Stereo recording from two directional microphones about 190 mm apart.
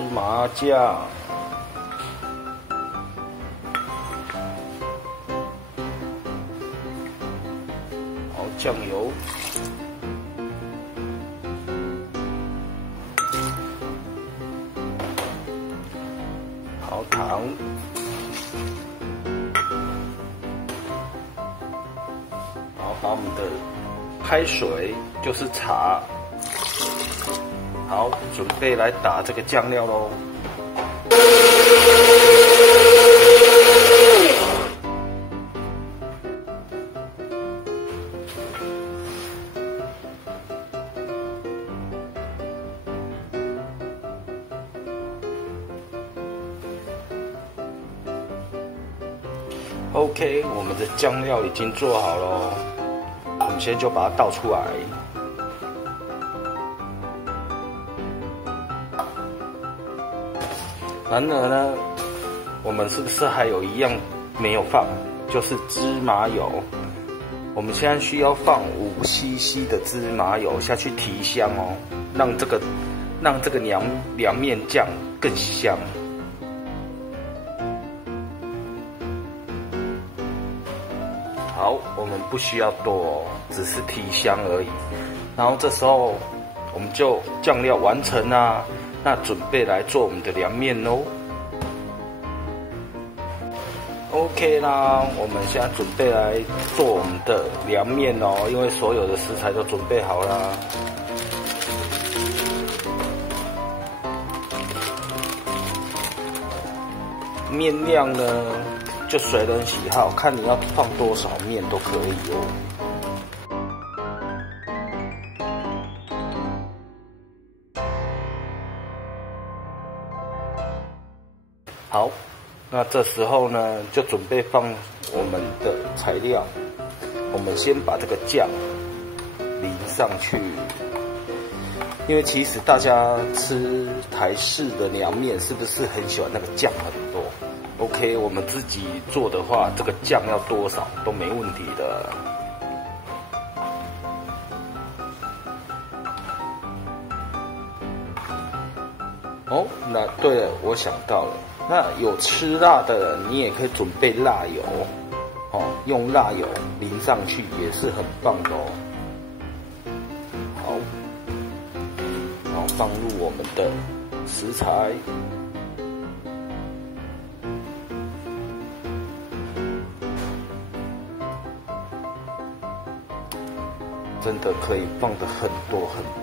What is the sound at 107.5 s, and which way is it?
Speech, 5° left (ahead or behind).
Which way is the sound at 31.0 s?
15° left (ahead or behind).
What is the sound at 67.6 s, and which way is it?
Speech, 10° left (ahead or behind).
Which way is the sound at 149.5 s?
20° left (ahead or behind).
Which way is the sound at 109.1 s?
10° left (ahead or behind).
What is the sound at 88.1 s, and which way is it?
Speech, 5° left (ahead or behind).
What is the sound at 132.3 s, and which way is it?
Speech, 20° left (ahead or behind).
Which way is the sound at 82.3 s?
10° left (ahead or behind).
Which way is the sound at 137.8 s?
20° left (ahead or behind).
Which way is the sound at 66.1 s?
10° left (ahead or behind).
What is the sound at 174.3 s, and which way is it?
Speech, 20° left (ahead or behind).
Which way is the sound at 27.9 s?
5° left (ahead or behind).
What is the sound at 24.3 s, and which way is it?
Speech, 10° left (ahead or behind).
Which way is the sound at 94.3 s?
5° left (ahead or behind).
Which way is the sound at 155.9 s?
20° left (ahead or behind).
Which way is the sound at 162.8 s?
20° left (ahead or behind).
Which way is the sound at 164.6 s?
30° left (ahead or behind).